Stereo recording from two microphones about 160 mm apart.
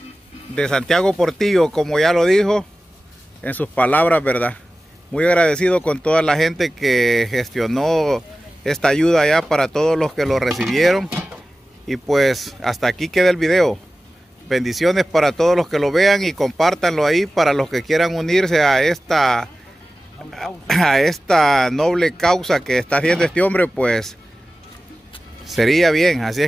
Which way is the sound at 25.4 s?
Centre (ahead or behind).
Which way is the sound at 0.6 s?
5° left (ahead or behind).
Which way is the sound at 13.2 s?
Centre (ahead or behind).